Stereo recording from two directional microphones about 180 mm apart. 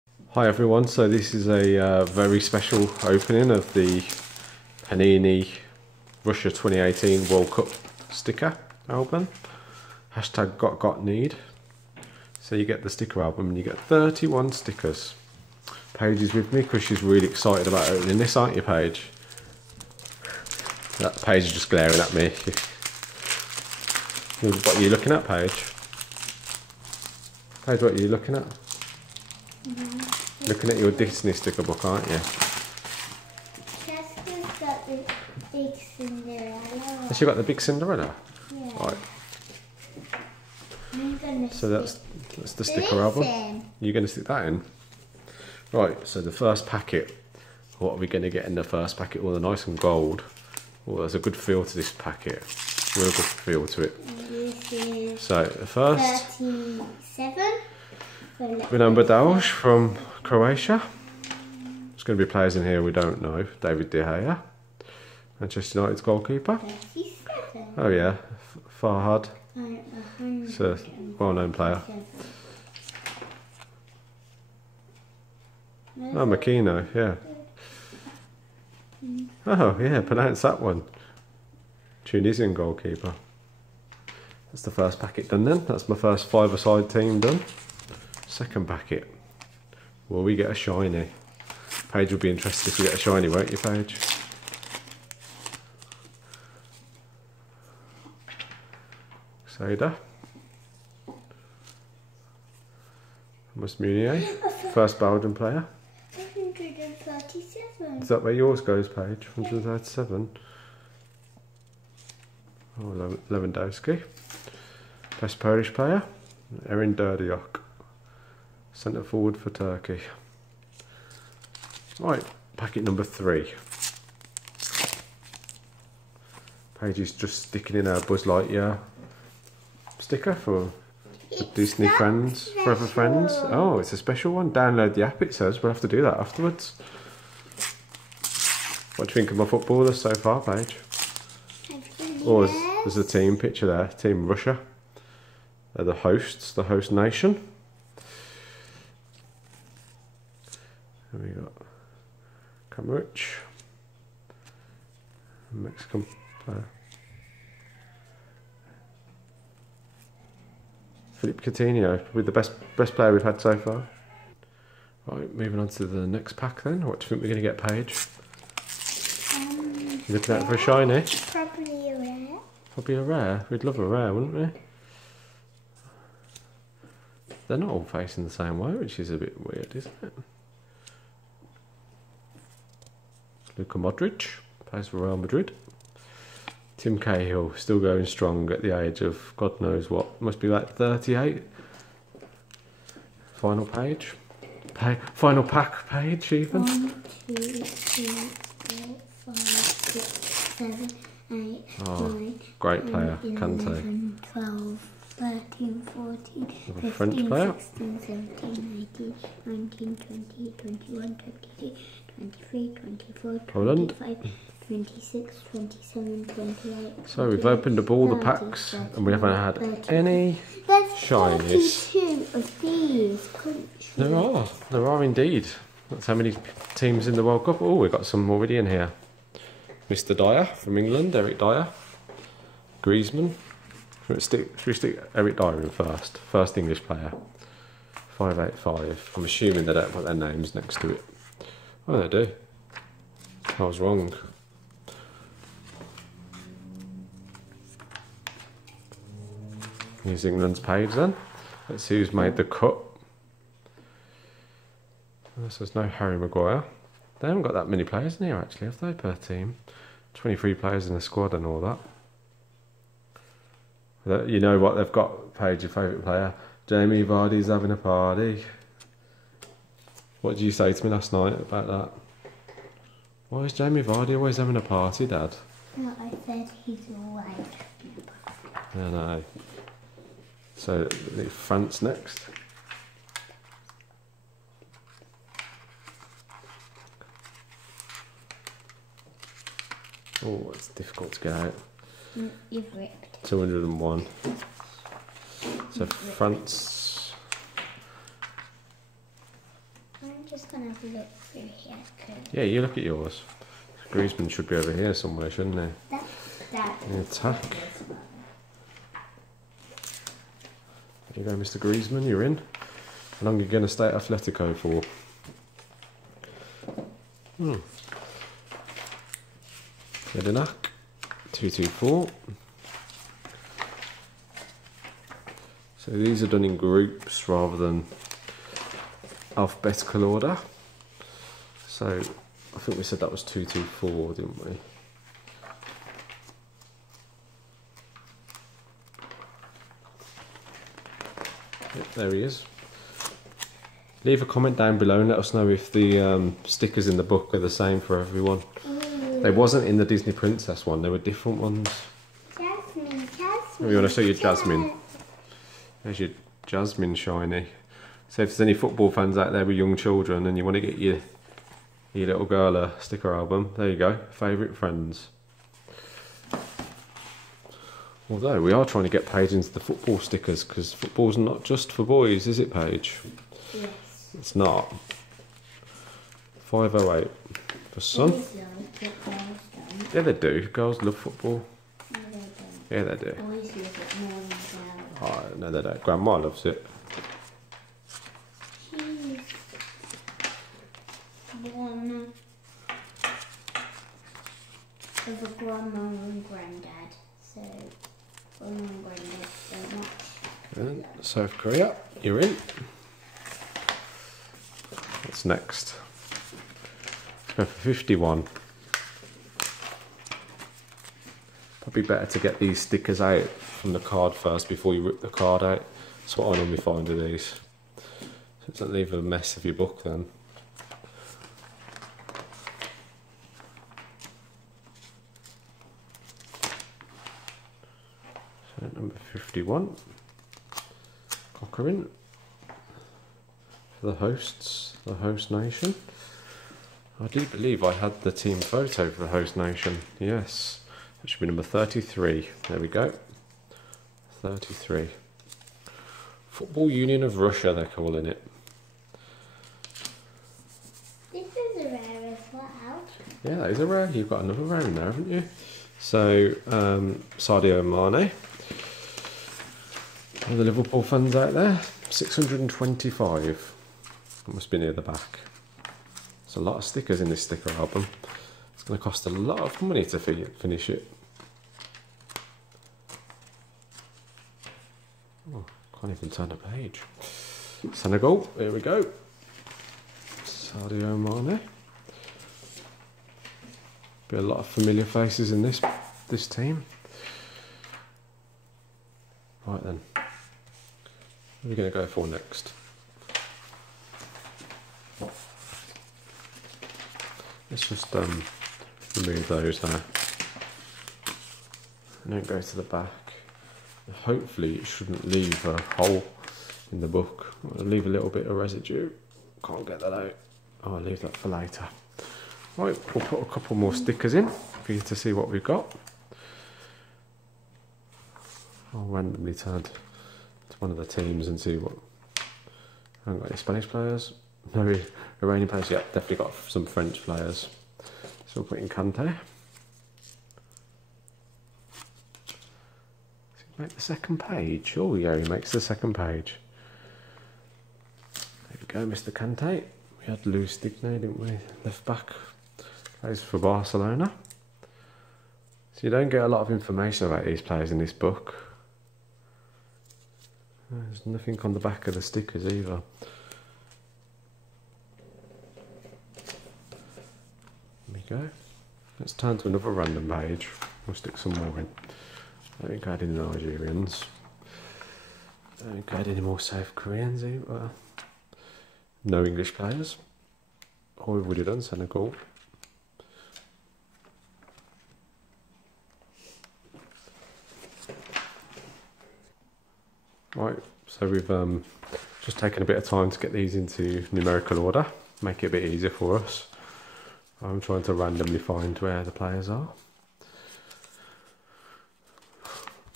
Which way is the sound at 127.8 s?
Centre (ahead or behind).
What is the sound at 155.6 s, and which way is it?
Speech, 5° left (ahead or behind).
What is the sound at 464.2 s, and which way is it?
Speech, 30° right (ahead or behind).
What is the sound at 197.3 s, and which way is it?
Speech, centre (ahead or behind).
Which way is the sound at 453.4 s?
30° left (ahead or behind).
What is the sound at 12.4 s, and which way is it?
Speech, centre (ahead or behind).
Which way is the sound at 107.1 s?
55° left (ahead or behind).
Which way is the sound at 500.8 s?
5° right (ahead or behind).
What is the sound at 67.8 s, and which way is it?
Speech, 5° left (ahead or behind).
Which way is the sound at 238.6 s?
25° right (ahead or behind).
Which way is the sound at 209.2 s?
10° left (ahead or behind).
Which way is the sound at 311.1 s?
25° left (ahead or behind).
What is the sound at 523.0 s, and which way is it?
Speech, 25° right (ahead or behind).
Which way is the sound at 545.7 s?
5° right (ahead or behind).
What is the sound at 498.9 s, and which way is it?
Speech, 5° right (ahead or behind).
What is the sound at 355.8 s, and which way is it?
Speech, 5° left (ahead or behind).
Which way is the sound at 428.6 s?
5° left (ahead or behind).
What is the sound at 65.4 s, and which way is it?
Speech, 5° left (ahead or behind).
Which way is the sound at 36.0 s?
5° right (ahead or behind).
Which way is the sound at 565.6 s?
25° right (ahead or behind).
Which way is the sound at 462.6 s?
20° right (ahead or behind).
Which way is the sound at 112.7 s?
Centre (ahead or behind).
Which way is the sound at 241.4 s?
30° right (ahead or behind).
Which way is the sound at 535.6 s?
15° left (ahead or behind).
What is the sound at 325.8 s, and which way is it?
Speech, 30° right (ahead or behind).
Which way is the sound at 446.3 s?
30° right (ahead or behind).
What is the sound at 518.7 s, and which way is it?
Speech, 20° right (ahead or behind).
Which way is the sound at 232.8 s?
30° right (ahead or behind).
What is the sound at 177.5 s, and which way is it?
Speech, 5° left (ahead or behind).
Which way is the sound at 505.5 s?
10° left (ahead or behind).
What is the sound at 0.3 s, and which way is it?
Speech, centre (ahead or behind).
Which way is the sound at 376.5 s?
40° left (ahead or behind).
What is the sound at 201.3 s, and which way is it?
Speech, 10° left (ahead or behind).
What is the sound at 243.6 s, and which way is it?
Speech, 35° right (ahead or behind).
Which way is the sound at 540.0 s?
30° right (ahead or behind).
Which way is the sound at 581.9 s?
20° right (ahead or behind).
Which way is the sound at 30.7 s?
10° left (ahead or behind).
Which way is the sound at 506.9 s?
40° left (ahead or behind).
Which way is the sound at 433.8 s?
25° left (ahead or behind).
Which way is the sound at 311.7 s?
15° left (ahead or behind).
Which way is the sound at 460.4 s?
35° left (ahead or behind).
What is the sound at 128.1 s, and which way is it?
Speech, 10° left (ahead or behind).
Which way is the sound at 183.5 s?
5° left (ahead or behind).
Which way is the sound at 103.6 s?
5° left (ahead or behind).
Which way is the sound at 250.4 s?
10° right (ahead or behind).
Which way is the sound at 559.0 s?
30° right (ahead or behind).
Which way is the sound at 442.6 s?
25° right (ahead or behind).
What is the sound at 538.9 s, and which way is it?
Speech, 15° right (ahead or behind).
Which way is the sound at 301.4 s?
55° left (ahead or behind).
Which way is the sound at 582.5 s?
Centre (ahead or behind).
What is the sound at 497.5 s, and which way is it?
Speech, 15° right (ahead or behind).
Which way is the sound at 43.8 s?
5° left (ahead or behind).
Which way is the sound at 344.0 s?
35° left (ahead or behind).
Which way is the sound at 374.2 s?
35° left (ahead or behind).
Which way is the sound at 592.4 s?
15° left (ahead or behind).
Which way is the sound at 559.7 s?
5° left (ahead or behind).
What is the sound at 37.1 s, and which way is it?
Speech, 10° left (ahead or behind).